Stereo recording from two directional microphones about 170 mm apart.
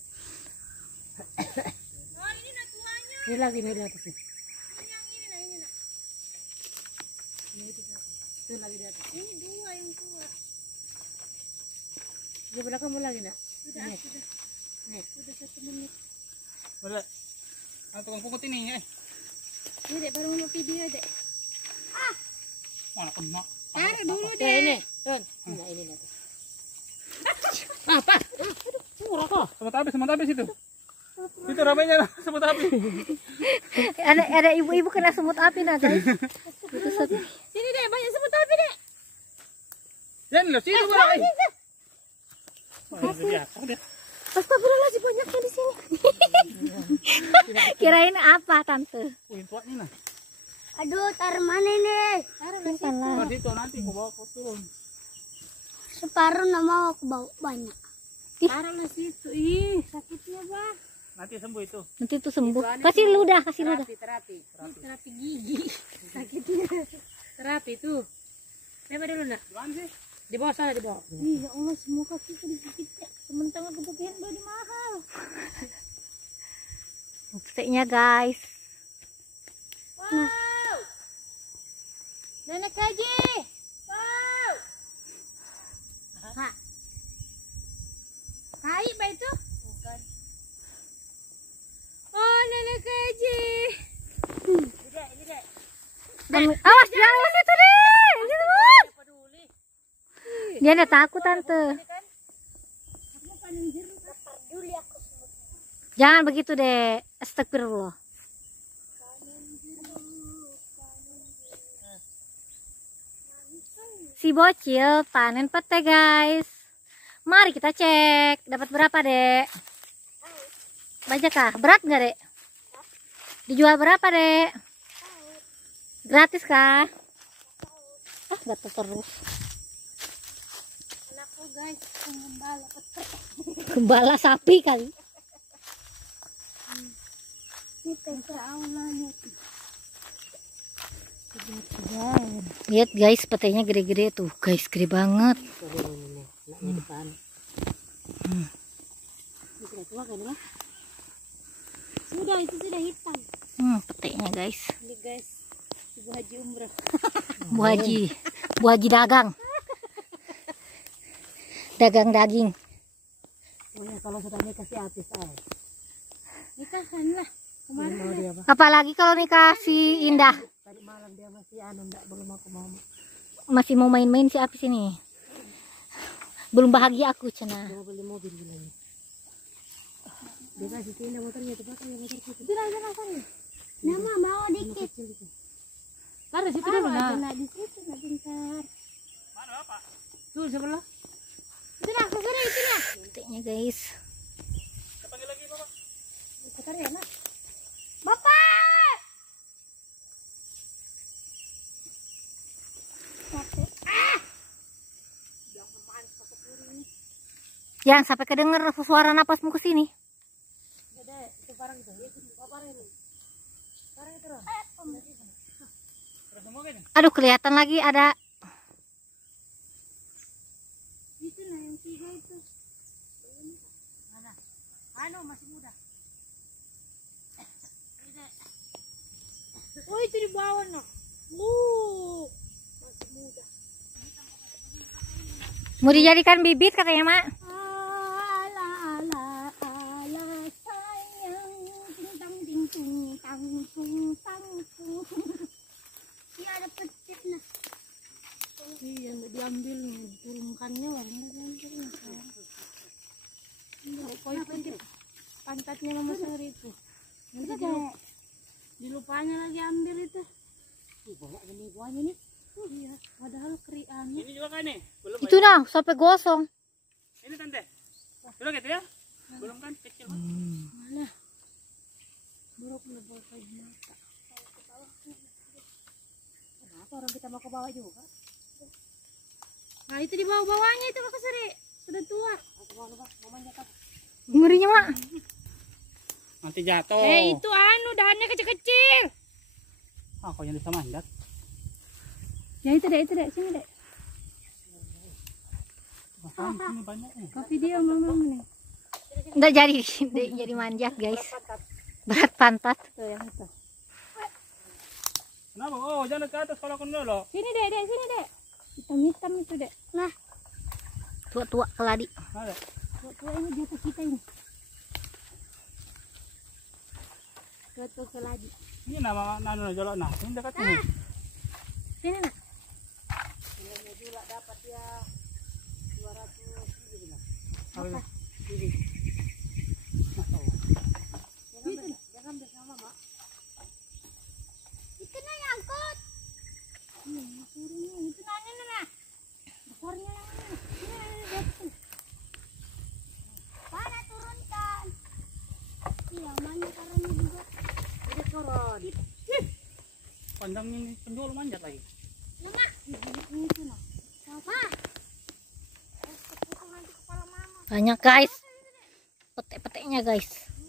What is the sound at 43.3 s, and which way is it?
Speech, 50° right (ahead or behind).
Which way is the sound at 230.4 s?
50° left (ahead or behind).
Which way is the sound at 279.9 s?
75° left (ahead or behind).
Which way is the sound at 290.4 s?
25° right (ahead or behind).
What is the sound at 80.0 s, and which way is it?
Baby cry, 40° left (ahead or behind).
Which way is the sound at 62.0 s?
30° right (ahead or behind).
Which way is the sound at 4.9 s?
75° left (ahead or behind).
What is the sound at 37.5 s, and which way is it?
Speech, 65° left (ahead or behind).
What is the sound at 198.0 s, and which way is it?
Screaming, 45° left (ahead or behind).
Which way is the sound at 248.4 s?
Centre (ahead or behind).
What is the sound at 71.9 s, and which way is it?
Speech, 15° right (ahead or behind).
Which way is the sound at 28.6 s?
45° left (ahead or behind).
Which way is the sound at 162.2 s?
20° right (ahead or behind).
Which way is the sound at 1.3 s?
65° left (ahead or behind).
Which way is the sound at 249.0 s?
75° left (ahead or behind).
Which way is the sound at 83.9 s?
65° left (ahead or behind).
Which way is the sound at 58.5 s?
70° left (ahead or behind).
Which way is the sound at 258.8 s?
80° left.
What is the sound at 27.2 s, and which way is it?
Dog, 60° left (ahead or behind).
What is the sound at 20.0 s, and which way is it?
Speech, 60° left (ahead or behind).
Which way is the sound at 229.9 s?
45° left (ahead or behind).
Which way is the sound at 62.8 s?
40° right (ahead or behind).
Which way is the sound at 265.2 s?
20° left (ahead or behind).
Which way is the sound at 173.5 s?
30° left (ahead or behind).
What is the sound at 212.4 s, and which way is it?
Cricket, 25° left (ahead or behind).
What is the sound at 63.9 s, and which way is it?
Speech, 65° right (ahead or behind).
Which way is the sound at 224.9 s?
40° left (ahead or behind).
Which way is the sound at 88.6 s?
70° right (ahead or behind).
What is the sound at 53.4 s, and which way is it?
A child's voice, 30° left (ahead or behind).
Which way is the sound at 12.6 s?
70° left (ahead or behind).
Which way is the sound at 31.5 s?
10° left (ahead or behind).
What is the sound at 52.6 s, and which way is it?
Speech, 35° right (ahead or behind).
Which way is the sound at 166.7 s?
70° left (ahead or behind).